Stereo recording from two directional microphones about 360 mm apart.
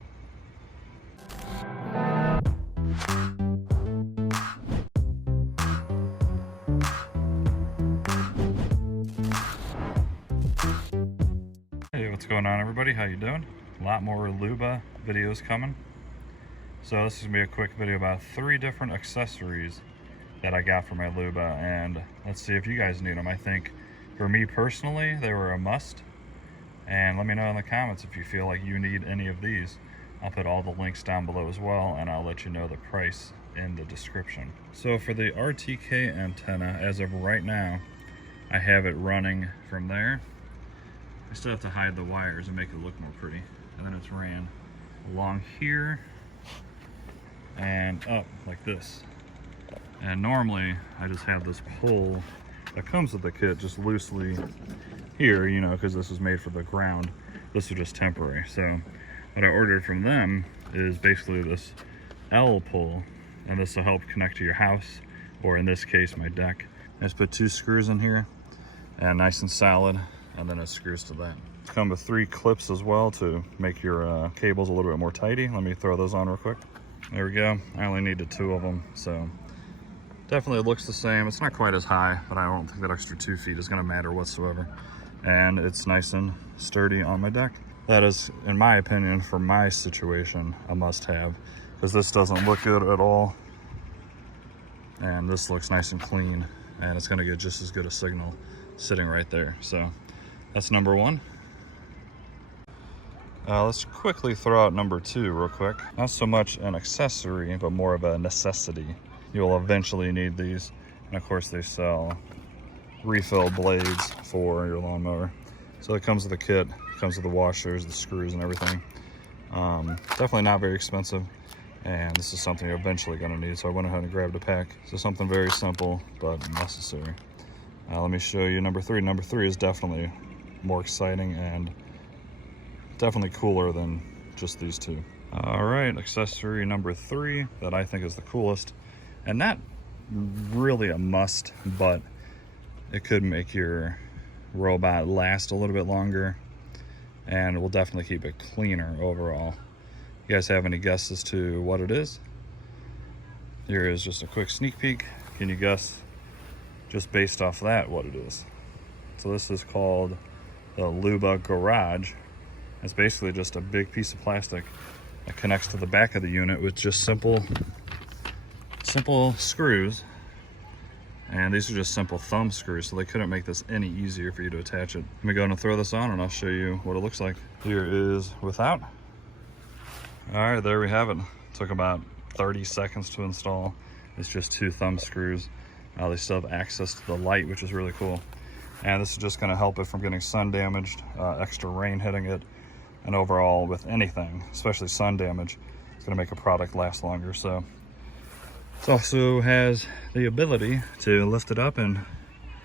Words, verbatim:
Hey, what's going on, everybody? How you doing? A lot more Luba videos coming. So this is gonna be a quick video about three different accessories that I got for my Luba, and let's see if you guys need them. I think for me personally, they were a must. And let me know in the comments if you feel like you need any of these. I'll put all the links down below as well, and I'll let you know the price in the description. So for the R T K antenna, as of right now, I have it running from there. I still have to hide the wires and make it look more pretty. And then it's ran along here and up like this. And normally I just have this pole that comes with the kit just loosely here, you know, because this is made for the ground. This is just temporary. So what I ordered from them is basically this L pole, and this will help connect to your house, or in this case, my deck. I just put two screws in here, and nice and solid, and then it screws to that. Come with three clips as well to make your uh, cables a little bit more tidy. Let me throw those on real quick. There we go. I only needed two of them, so definitely it looks the same. It's not quite as high, but I don't think that extra two feet is gonna matter whatsoever. And it's nice and sturdy on my deck. That is, in my opinion, for my situation, a must-have, because this doesn't look good at all. And this looks nice and clean, and it's gonna get just as good a signal sitting right there. So that's number one. Uh, let's quickly throw out number two real quick. Not so much an accessory, but more of a necessity. You'll eventually need these. And of course they sell refill blades for your lawnmower. So it comes with a kit, it comes with the washers, the screws and everything. Um, definitely not very expensive. And this is something you're eventually gonna need. So I went ahead and grabbed a pack. So something very simple, but necessary. Uh, let me show you number three. Number three is definitely more exciting and definitely cooler than just these two. All right, accessory number three that I think is the coolest, and not really a must, but it could make your robot last a little bit longer, and it will definitely keep it cleaner overall. You guys have any guesses to what it is? Here is just a quick sneak peek. Can you guess, just based off that, what it is? So this is called the Luba Garage. It's basically just a big piece of plastic that connects to the back of the unit with just simple, simple screws. And these are just simple thumb screws, so they couldn't make this any easier for you to attach it. Let me go and throw this on and I'll show you what it looks like. Here is without. All right, there we have it. Took about thirty seconds to install. It's just two thumb screws. Uh, they still have access to the light, which is really cool. And this is just gonna help it from getting sun damaged, uh, extra rain hitting it, and overall with anything, especially sun damage, it's gonna make a product last longer. So it also has the ability to lift it up and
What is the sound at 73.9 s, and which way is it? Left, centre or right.
Speech, right.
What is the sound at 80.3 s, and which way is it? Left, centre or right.
Speech, centre.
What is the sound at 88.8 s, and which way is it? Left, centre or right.
Speech, centre.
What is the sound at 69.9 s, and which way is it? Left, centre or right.
Speech, right.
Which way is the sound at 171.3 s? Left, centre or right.
Centre.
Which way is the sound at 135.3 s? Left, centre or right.
Centre.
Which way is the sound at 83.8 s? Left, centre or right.
Right.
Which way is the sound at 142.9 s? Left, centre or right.
Centre.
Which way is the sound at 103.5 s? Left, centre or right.
Centre.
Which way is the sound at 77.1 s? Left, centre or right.
Centre.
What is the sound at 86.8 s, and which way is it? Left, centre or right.
Speech, right.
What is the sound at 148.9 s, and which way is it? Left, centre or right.
Speech, left.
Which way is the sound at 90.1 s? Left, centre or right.
Centre.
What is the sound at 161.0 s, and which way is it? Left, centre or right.
Speech, centre.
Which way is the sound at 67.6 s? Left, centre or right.
Right.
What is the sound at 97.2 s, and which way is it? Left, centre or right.
Speech, centre.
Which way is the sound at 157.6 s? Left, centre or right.
Centre.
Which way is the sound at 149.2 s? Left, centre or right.
Centre.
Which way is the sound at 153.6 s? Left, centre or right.
Centre.